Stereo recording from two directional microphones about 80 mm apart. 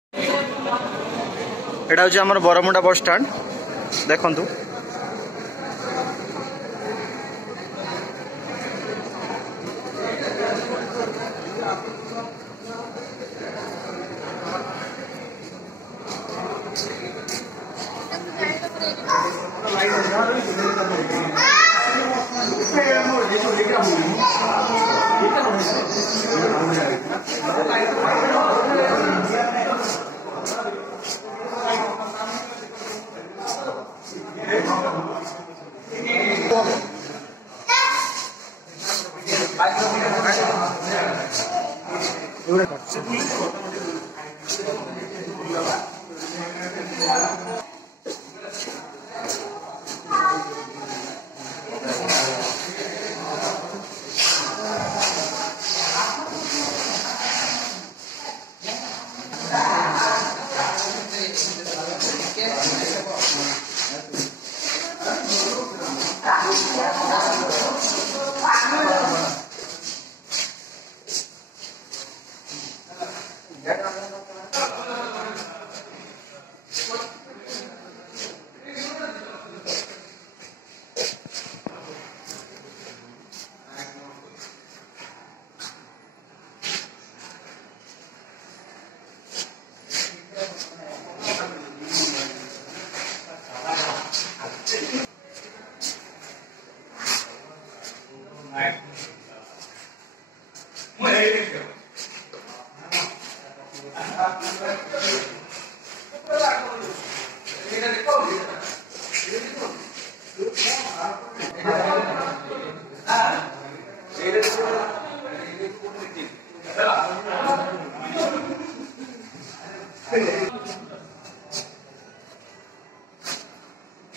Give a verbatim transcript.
एटा हूँ आम बरमुंडा बस स्टाण्ड देखु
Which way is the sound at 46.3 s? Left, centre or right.
Left.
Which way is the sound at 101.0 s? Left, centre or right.
Left.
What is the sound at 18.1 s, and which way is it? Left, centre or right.
Bow-wow, left.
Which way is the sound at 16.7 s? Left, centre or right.
Left.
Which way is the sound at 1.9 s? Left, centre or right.
Left.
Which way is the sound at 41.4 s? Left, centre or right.
Left.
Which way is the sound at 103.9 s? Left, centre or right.
Left.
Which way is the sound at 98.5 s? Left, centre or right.
Left.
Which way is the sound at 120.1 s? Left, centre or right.
Left.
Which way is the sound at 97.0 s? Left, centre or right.
Left.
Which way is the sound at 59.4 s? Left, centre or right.
Left.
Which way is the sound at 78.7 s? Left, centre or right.
Left.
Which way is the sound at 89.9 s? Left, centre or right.
Left.